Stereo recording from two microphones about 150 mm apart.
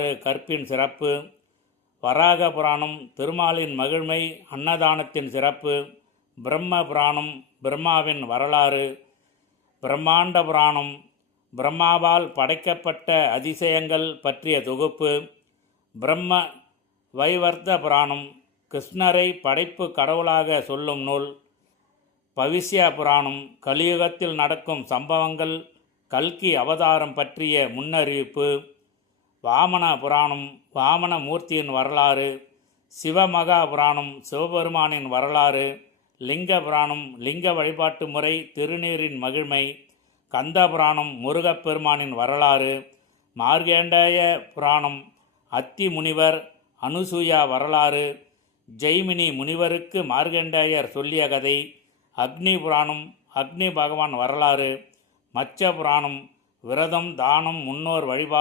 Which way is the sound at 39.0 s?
25° left (ahead or behind).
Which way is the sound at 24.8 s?
20° left (ahead or behind).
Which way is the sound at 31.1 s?
20° left (ahead or behind).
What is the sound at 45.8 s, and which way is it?
Speech, 20° left (ahead or behind).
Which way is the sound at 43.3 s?
25° left (ahead or behind).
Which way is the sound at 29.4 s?
20° left (ahead or behind).